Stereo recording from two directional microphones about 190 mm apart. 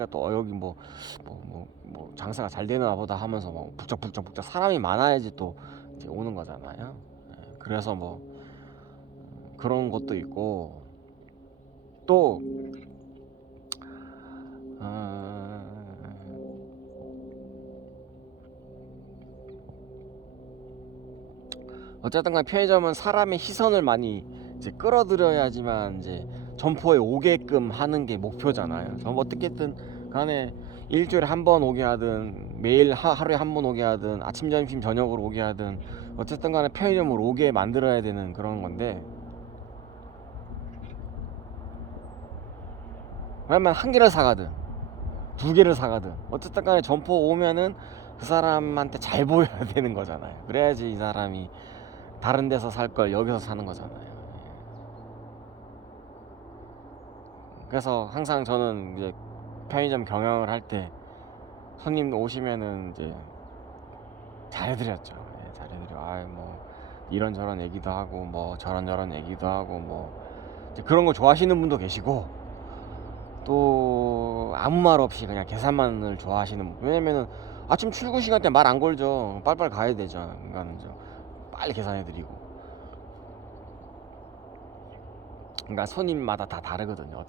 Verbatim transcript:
또 여기 뭐 뭐 뭐 뭐 장사가 잘 되나 보다 하면서 뭐 북적북적북적 사람이 많아야지 또 이제 오는 거잖아요. 그래서 뭐 그런 것도 있고 또 어... 어쨌든 간 편의점은 사람의 시선을 많이 이제 끌어들여야지만 이제 점포에 오게끔 하는 게 목표잖아요. 저 어떻게든 간에 일주일에 한 번 오게 하든 매일 하, 하루에 한 번 오게 하든 아침 점심 저녁으로 오게 하든 어쨌든 간에 편의점을 오게 만들어야 되는 그런 건데, 왜냐면 한 개를 사가든 두 개를 사가든 어쨌든 간에 점포 오면은 그 사람한테 잘 보여야 되는 거잖아요. 그래야지 이 사람이 다른 데서 살 걸 여기서 사는 거잖아요. 그래서 항상 저는 이제 편의점 경영을 할 때 손님 오시면은 이제 잘해드렸죠. 예, 잘해드려. 아, 뭐 이런저런 얘기도 하고 뭐 저런저런 얘기도 하고 뭐 이제 그런 거 좋아하시는 분도 계시고, 또 아무 말 없이 그냥 계산만을 좋아하시는 분. 왜냐면은 아침 출근 시간 때 말 안 걸죠. 빨리빨리 가야 되죠. 그러니까 빨리 계산해드리고. 그러니까 손님마다 다 다르거든요. 어떤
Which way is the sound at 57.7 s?
20° right (ahead or behind).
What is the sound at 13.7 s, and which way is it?
Music, 15° right (ahead or behind).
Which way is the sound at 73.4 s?
20° right (ahead or behind).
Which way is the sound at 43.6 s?
15° right (ahead or behind).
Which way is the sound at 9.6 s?
20° right (ahead or behind).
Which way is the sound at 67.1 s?
20° right (ahead or behind).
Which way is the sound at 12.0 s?
20° right (ahead or behind).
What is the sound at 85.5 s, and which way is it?
Speech, 15° right (ahead or behind).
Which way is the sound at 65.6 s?
15° right (ahead or behind).